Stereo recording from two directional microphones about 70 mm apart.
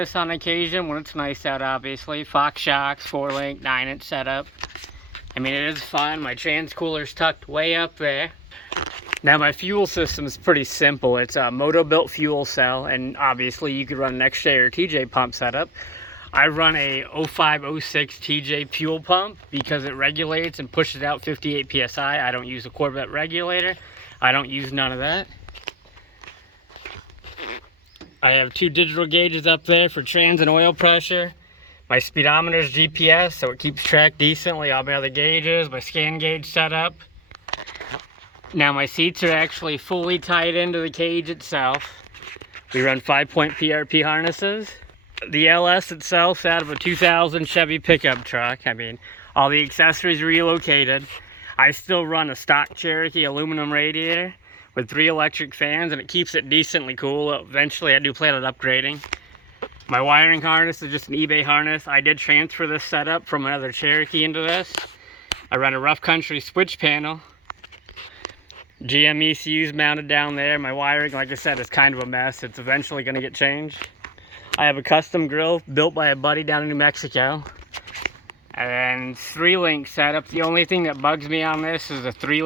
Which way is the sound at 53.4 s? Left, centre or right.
Left.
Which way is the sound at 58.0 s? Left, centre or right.
Left.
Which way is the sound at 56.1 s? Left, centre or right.
Left.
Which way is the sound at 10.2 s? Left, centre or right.
Left.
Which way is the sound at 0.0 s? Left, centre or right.
Left.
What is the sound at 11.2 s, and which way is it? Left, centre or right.
Speech, left.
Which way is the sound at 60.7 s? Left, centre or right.
Left.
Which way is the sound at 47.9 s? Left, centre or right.
Centre.